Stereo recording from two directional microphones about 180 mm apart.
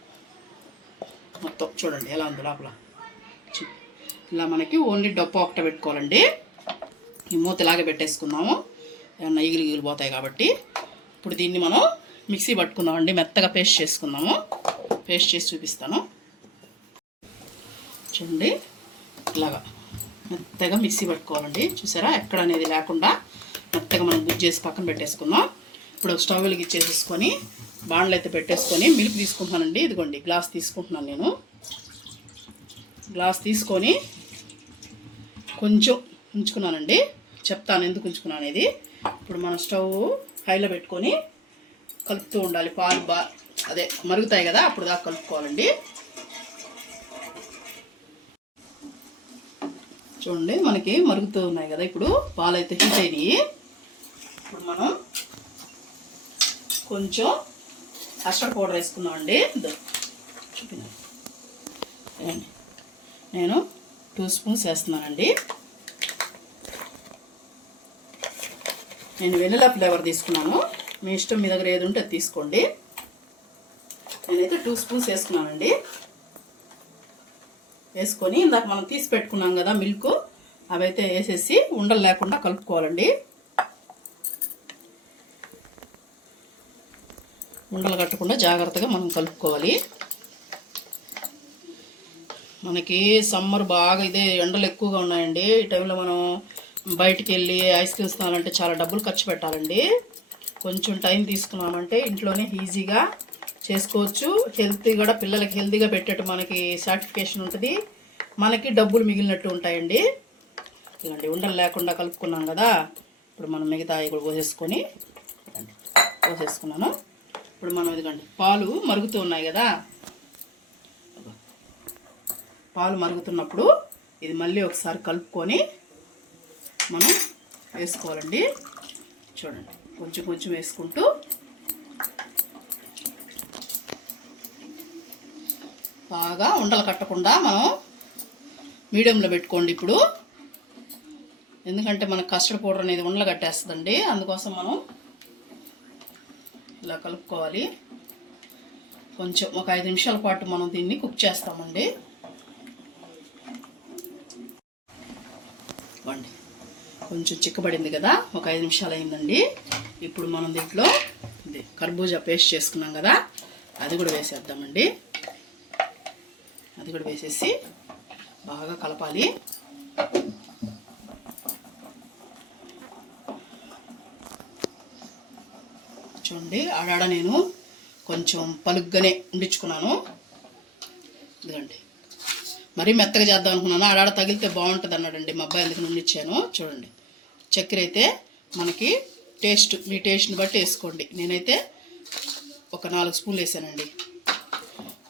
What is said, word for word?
మొత్తం చూడండి ఎలా ఉంది లోపల. ఇలా మనకి ఓన్లీ డబ్బు ఒకట పెట్టుకోవాలండి. ఈ మూత ఇలాగే పెట్టేసుకుందాము, ఏమన్నా ఈగిలి ఈగిలి పోతాయి కాబట్టి. ఇప్పుడు దీన్ని మనం మిక్సీ పట్టుకుందామండి, మెత్తగా పేస్ట్ చేసుకుందాము. పేస్ట్ చేసి చూపిస్తాను చూడండి. ఇలాగా మెత్తగా మిక్సీ పట్టుకోవాలండి, చూసారా ఎక్కడ అనేది లేకుండా మెత్తగా మనం గుజ్జు చేసి పక్కన పెట్టేసుకుందాం. ఇప్పుడు స్టవ్ వెలిగించేసేసుకొని బాండ్లు అయితే పెట్టేసుకొని మిల్క్ తీసుకుంటున్నానండి. ఇదిగోండి గ్లాస్ తీసుకుంటున్నాను నేను. గ్లాస్ తీసుకొని కొంచెం ఉంచుకున్నానండి, చెప్తాను ఎందుకు ఉంచుకున్నాను అనేది. ఇప్పుడు మన స్టవ్ హైలో పెట్టుకొని కలుపుతూ ఉండాలి. పాలు బా అదే మరుగుతాయి కదా, అప్పుడు దాకా కలుపుకోవాలండి. చూడండి మనకి మరుగుతూ ఉన్నాయి కదా, ఇప్పుడు పాలు అయితే హీట్ అయినాయి. ఇప్పుడు మనం కొంచెం కస్టర్డ్ పౌడర్ వేసుకుందామండి. చూపించండి, నేను టూ స్పూన్స్ వేస్తున్నానండి. నేను వెనిలా ఫ్లేవర్ తీసుకున్నాను, మీ ఇష్టం మీ దగ్గర ఏది ఉంటే అది తీసుకోండి. నేనైతే టూ స్పూన్స్ వేసుకున్నానండి. వేసుకొని ఇందాక మనం తీసి పెట్టుకున్నాం కదా మిల్క్, అవైతే వేసేసి ఉండలు లేకుండా కలుపుకోవాలండి. ఉండలు కట్టకుండా జాగ్రత్తగా మనం కలుపుకోవాలి. మనకి సమ్మర్ బాగా ఇదే ఎండలు ఎక్కువగా ఉన్నాయండి. ఈ టైంలో మనం బయటికి వెళ్ళి ఐస్ క్రీమ్స్ తినాలంటే చాలా డబ్బులు ఖర్చు పెట్టాలండి. కొంచెం టైం తీసుకున్నామంటే ఇంట్లోనే ఈజీగా చేసుకోవచ్చు. హెల్తీ కూడా పిల్లలకి హెల్తీగా పెట్టేట్టు మనకి సాటిస్ఫాక్షన్ ఉంటుంది, మనకి డబ్బులు మిగిలినట్టు ఉంటాయండి. ఇలాంటి ఉండలు లేకుండా కలుపుకున్నాం కదా, ఇప్పుడు మనం మిగతా కూడా పోసేసుకొని పోసేసుకున్నాను. ఇప్పుడు మనం ఇదిగండి పాలు మరుగుతూ ఉన్నాయి కదా, పాలు మరుగుతున్నప్పుడు ఇది మళ్ళీ ఒకసారి కలుపుకొని మనం వేసుకోవాలండి. చూడండి కొంచెం కొంచెం వేసుకుంటూ బాగా ఉండలు కట్టకుండా మనం మీడియంలో పెట్టుకోండి ఇప్పుడు. ఎందుకంటే మనకు కస్టర్డ్ పౌడర్ అనేది ఉండలు కట్టేస్తుందండి, అందుకోసం మనం ఇలా కలుపుకోవాలి. కొంచెం ఒక ఐదు నిమిషాల పాటు మనం దీన్ని కుక్ చేస్తామండి. వండి కొంచెం చిక్కబడింది కదా, ఒక ఐదు నిమిషాలు అయిందండి. ఇప్పుడు మనం దీంట్లో ఇది కర్బూజా పేస్ట్ చేసుకున్నాం కదా, అది కూడా వేసేద్దామండి. అది కూడా వేసేసి బాగా కలపాలి. చూడండి ఆడాడ నేను కొంచెం పలుగ్గానే ఉండించుకున్నాను. ఇదిగండి మరీ మెత్తగా చేద్దాం అనుకున్నాను, ఆడాడ తగిలితే బాగుంటుంది అన్నాడండి మా అబ్బాయి, అందుకు ఉండిచ్చాను. చూడండి చక్కెర అయితే మనకి టేస్ట్ మీ టేస్ట్ని బట్టి వేసుకోండి. నేనైతే ఒక నాలుగు స్పూన్లు వేసానండి.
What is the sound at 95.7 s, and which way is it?
Mantra, 60° left (ahead or behind).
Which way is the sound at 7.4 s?
55° left (ahead or behind).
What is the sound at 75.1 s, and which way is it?
Speech, 70° left (ahead or behind).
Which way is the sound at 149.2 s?
85° left.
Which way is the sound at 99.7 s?
45° left (ahead or behind).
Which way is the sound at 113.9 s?
30° left (ahead or behind).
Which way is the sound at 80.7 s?
75° left (ahead or behind).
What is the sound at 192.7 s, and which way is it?
Speech, 50° left (ahead or behind).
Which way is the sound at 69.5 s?
65° left (ahead or behind).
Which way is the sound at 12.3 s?
55° left (ahead or behind).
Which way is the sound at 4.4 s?
60° left (ahead or behind).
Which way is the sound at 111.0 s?
50° left (ahead or behind).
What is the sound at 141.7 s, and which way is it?
Speech, 65° left (ahead or behind).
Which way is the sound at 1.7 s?
50° left (ahead or behind).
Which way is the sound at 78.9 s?
70° left (ahead or behind).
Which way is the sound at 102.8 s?
55° left (ahead or behind).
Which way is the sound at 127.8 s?
65° left (ahead or behind).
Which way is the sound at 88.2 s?
50° left (ahead or behind).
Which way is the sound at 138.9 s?
60° left (ahead or behind).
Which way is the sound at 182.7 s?
55° left (ahead or behind).